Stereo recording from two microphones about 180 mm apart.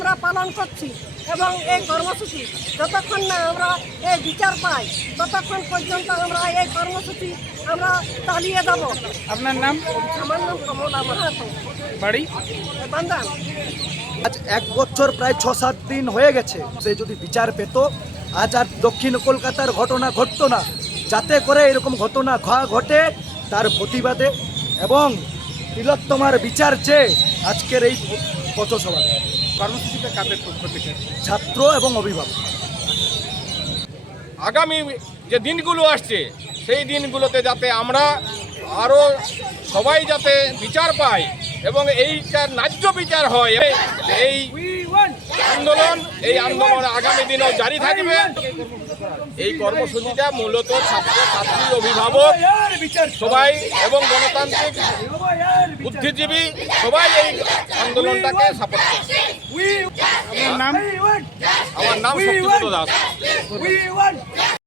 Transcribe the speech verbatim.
আমরা পালন করছি এবং এই কর্মসূচি যতক্ষণ না আমরা এই বিচার পাই ততক্ষণ পর্যন্ত আমরা এই কর্মসূচি আমরা চালিয়ে যাব। আপনার নাম? আমার নাম কমলা মাহাতো, বাড়ি বান্দান। আজ এক বছর প্রায় ছ সাত দিন হয়ে গেছে, সে যদি বিচার পেত আজ আর দক্ষিণ কলকাতার ঘটনা ঘটতো না। যাতে করে এরকম ঘটনা ঘটে তার প্রতিবাদে এবং তিলোত্তমার বিচার চেয়ে আজকের এই পথসভা কর্মসূচিতে কাদের পক্ষ থেকে? ছাত্র এবং অভিভাবক। আগামী যে দিনগুলো আসছে সেই দিনগুলোতে যাতে আমরা আরও সবাই যাতে বিচার পাই এবং এইটার ন্যায্য বিচার হয়, এই আন্দোলন এই আন্দোলন আগামী দিনেও জারি থাকবে। এই কর্মসূচিটা মূলত ছাত্র ছাত্রী অভিভাবক সবাই এবং গণতান্ত্রিক বুদ্ধিজীবী সবাই এই আন্দোলনটাকে সাপোর্ট করছে। আমার নাম আমার নাম শক্তিপদ দাস।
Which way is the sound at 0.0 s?
5° left (ahead or behind).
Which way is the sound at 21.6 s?
10° left (ahead or behind).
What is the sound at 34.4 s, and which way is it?
A man's voice, 5° left (ahead or behind).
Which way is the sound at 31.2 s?
10° left (ahead or behind).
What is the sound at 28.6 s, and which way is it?
Speech, 10° left (ahead or behind).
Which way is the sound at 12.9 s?
Centre (ahead or behind).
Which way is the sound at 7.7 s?
10° left (ahead or behind).